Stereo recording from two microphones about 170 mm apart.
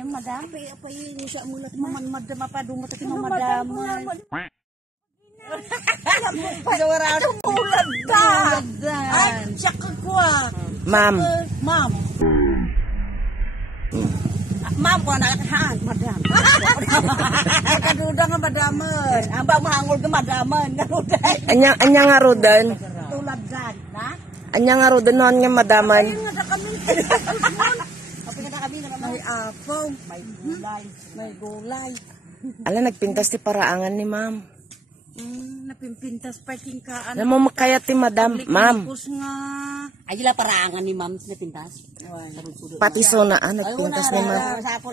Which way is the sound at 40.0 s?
50° right (ahead or behind).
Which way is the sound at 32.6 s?
15° right (ahead or behind).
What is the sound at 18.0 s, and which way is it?
Speech, 20° left (ahead or behind).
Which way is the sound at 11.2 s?
25° left (ahead or behind).